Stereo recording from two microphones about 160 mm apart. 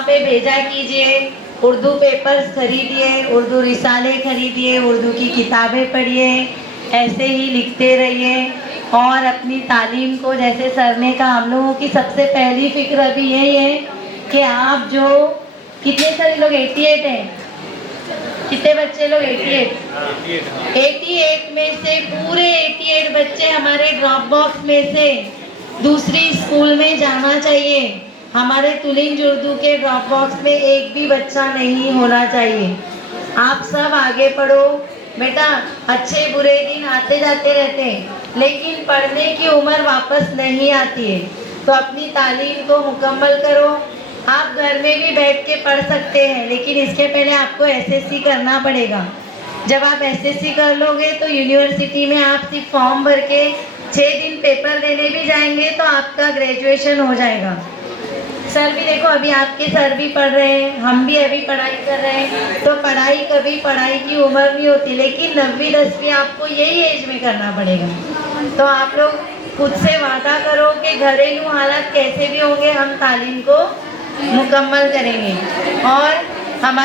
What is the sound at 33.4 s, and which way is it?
A woman's voice, 15° left (ahead or behind).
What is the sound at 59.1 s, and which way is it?
A woman's voice, 15° left (ahead or behind).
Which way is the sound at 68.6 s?
15° left (ahead or behind).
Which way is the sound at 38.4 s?
20° left (ahead or behind).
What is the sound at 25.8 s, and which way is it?
A woman's voice, 25° left (ahead or behind).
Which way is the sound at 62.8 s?
20° left (ahead or behind).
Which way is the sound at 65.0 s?
15° left (ahead or behind).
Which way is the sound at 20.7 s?
25° left (ahead or behind).